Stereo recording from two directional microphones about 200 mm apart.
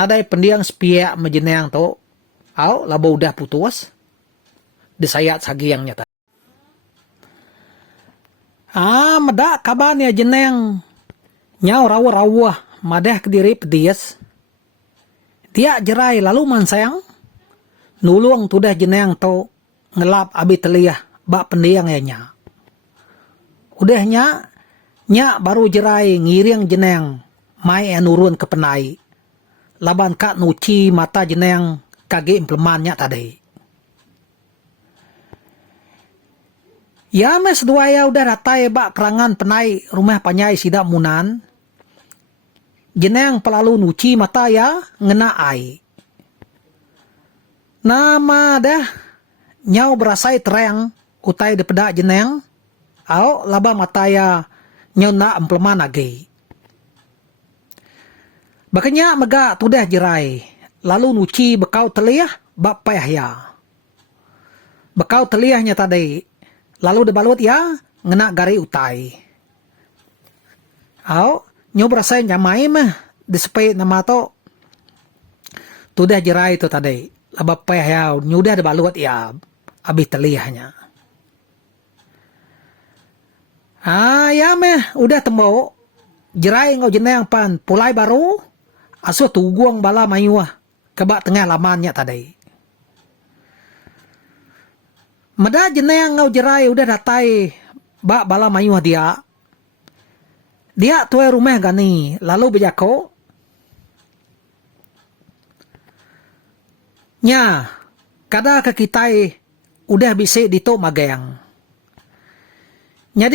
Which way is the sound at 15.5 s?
40° left (ahead or behind).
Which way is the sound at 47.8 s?
45° left (ahead or behind).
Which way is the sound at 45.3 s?
45° left (ahead or behind).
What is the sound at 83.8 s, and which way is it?
Speech, 45° left (ahead or behind).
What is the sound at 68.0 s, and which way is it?
Speech, 50° left (ahead or behind).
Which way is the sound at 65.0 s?
50° left (ahead or behind).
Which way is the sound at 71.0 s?
50° left (ahead or behind).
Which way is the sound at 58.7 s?
45° left (ahead or behind).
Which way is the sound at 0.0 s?
40° left (ahead or behind).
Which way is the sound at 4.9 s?
35° left (ahead or behind).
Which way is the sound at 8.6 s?
35° left (ahead or behind).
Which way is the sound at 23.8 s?
40° left (ahead or behind).